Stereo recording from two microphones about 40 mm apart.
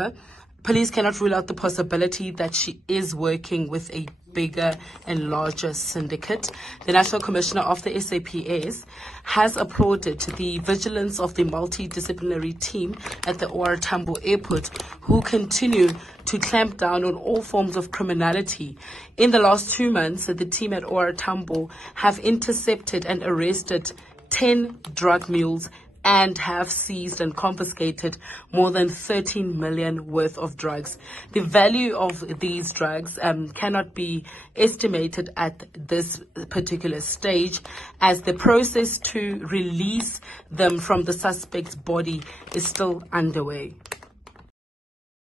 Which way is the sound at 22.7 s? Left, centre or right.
Left.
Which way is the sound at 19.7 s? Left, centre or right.
Left.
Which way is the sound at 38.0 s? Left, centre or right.
Left.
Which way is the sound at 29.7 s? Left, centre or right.
Left.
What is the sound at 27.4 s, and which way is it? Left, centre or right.
A woman's voice, left.